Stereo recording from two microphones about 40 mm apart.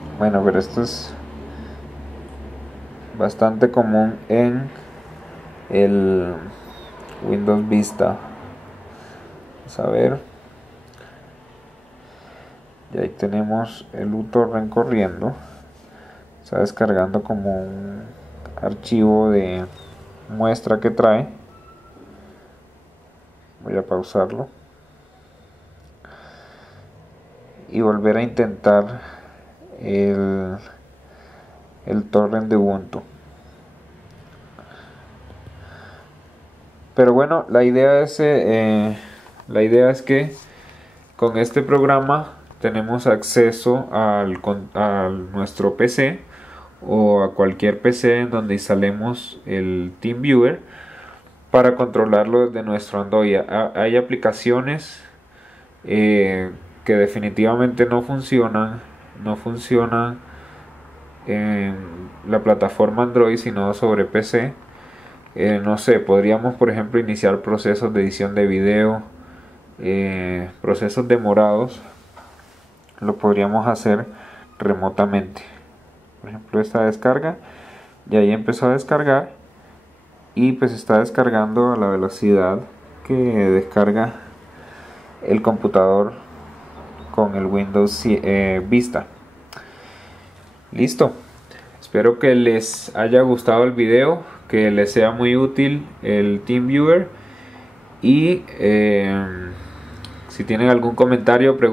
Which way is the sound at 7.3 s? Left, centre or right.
Left.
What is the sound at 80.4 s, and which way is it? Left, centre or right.
Speech, centre.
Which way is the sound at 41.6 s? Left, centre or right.
Centre.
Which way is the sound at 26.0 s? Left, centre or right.
Centre.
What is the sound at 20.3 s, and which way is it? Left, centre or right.
Speech, centre.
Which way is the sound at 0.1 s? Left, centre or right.
Centre.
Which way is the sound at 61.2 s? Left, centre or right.
Right.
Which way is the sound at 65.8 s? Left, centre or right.
Centre.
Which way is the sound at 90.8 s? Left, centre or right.
Centre.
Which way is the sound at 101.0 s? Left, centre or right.
Centre.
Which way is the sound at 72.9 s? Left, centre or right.
Centre.